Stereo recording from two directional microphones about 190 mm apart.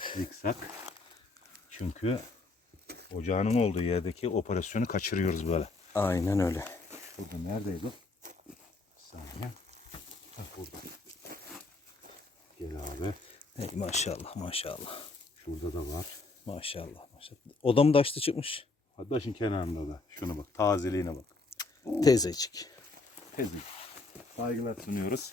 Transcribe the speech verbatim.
zikzak. Çünkü ocağının olduğu yerdeki operasyonu kaçırıyoruz böyle. Aynen öyle. Şurada neredeydi? Bir saniye. Ha, burada. Gel abi. Hey, maşallah maşallah. Şurada da var. Maşallah maşallah. Odam daşlı çıkmış. Daşın kenarında da. Şuna bak. Tazeliğine bak. Teyzecik. Teyzecik. Saygılar sunuyoruz.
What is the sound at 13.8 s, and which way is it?
Speech, 35° left (ahead or behind).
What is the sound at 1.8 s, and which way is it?
Speech, 35° left (ahead or behind).